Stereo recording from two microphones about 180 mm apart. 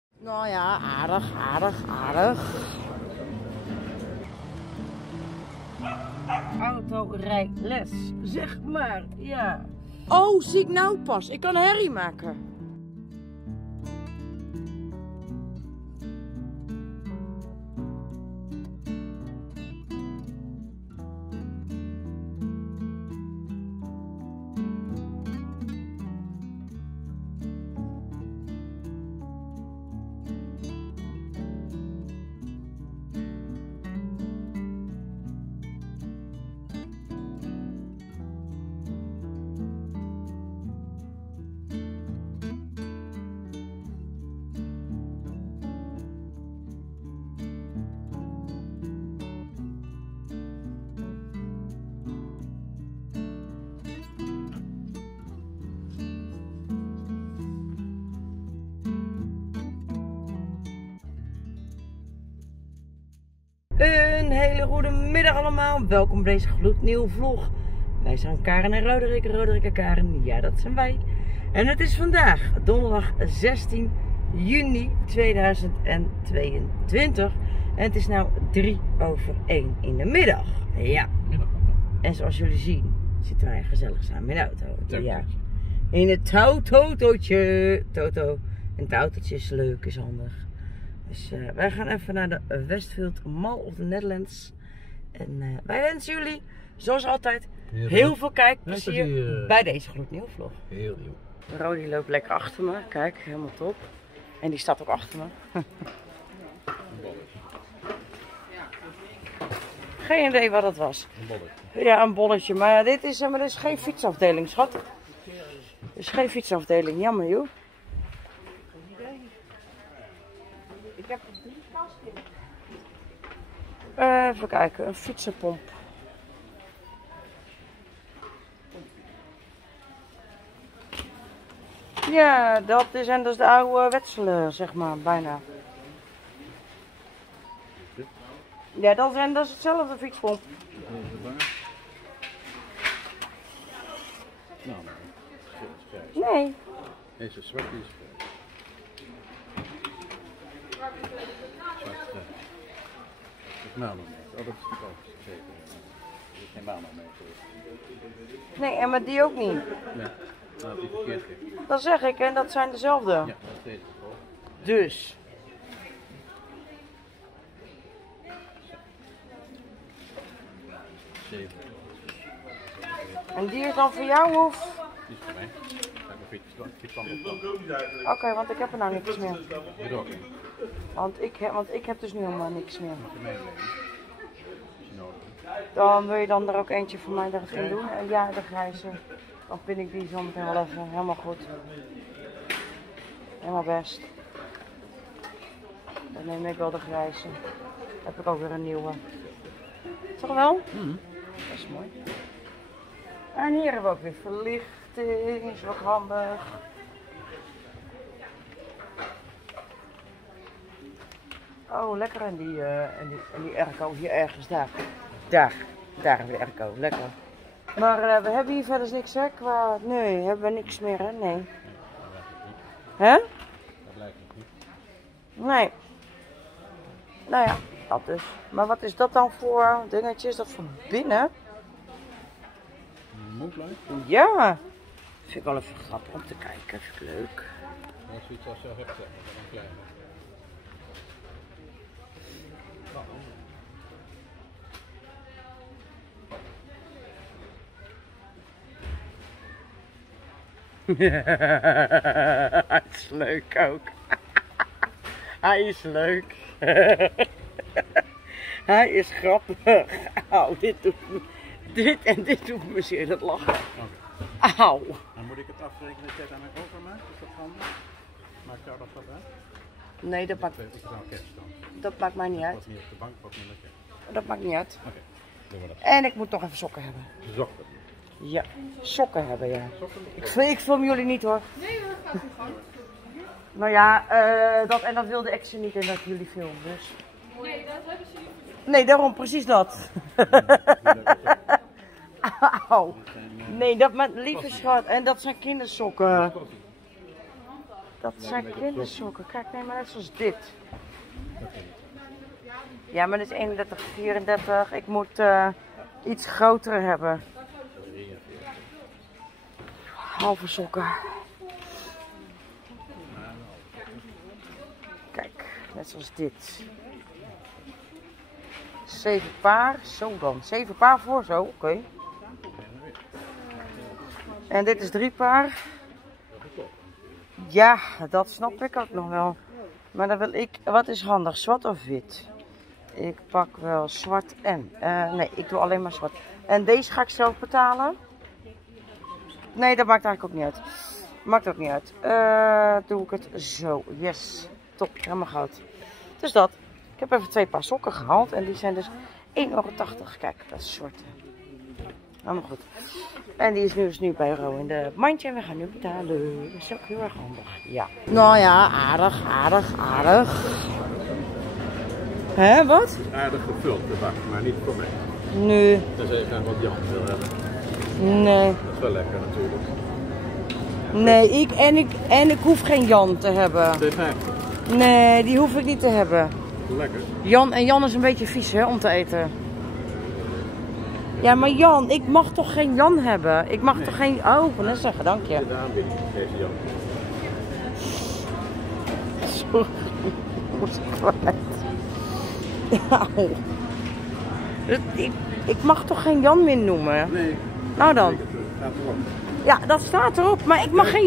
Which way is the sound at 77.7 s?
Centre (ahead or behind).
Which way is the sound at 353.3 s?
20° right (ahead or behind).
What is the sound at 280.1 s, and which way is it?
Speech, 20° right (ahead or behind).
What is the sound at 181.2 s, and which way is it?
A man's voice, 5° left (ahead or behind).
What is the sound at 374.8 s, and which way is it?
Speech, 40° right (ahead or behind).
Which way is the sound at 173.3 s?
Centre (ahead or behind).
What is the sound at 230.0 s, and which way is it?
A woman's voice, 25° right (ahead or behind).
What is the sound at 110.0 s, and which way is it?
Speech, 5° right (ahead or behind).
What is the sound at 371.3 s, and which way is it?
Speech, 25° right (ahead or behind).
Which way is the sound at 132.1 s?
5° right (ahead or behind).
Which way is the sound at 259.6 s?
10° right (ahead or behind).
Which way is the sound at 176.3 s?
Centre (ahead or behind).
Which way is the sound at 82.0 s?
Centre (ahead or behind).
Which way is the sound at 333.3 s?
15° right (ahead or behind).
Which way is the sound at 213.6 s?
10° left (ahead or behind).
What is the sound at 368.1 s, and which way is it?
Speech, 40° right (ahead or behind).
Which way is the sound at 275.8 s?
15° right (ahead or behind).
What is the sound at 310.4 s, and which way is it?
Speech, 10° right (ahead or behind).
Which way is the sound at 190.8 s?
10° left (ahead or behind).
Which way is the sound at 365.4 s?
35° right (ahead or behind).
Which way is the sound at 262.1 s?
Centre (ahead or behind).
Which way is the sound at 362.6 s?
25° right (ahead or behind).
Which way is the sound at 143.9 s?
50° right (ahead or behind).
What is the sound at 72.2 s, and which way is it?
Speech, 10° left (ahead or behind).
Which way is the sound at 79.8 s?
Centre (ahead or behind).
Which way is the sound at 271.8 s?
Centre (ahead or behind).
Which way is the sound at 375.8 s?
20° right (ahead or behind).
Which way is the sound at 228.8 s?
15° right (ahead or behind).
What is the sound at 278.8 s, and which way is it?
A woman's voice, 25° right (ahead or behind).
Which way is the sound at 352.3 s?
Centre (ahead or behind).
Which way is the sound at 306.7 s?
10° right (ahead or behind).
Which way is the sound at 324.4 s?
20° right (ahead or behind).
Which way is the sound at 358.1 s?
20° left (ahead or behind).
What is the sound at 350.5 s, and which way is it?
A man's voice, 20° left (ahead or behind).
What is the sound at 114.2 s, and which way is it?
Speech, 10° right (ahead or behind).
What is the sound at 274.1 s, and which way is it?
Speech, 15° right (ahead or behind).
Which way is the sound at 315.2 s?
10° right (ahead or behind).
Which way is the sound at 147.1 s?
25° right (ahead or behind).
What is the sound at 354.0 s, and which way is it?
Speech, centre (ahead or behind).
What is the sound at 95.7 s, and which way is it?
Speech, centre (ahead or behind).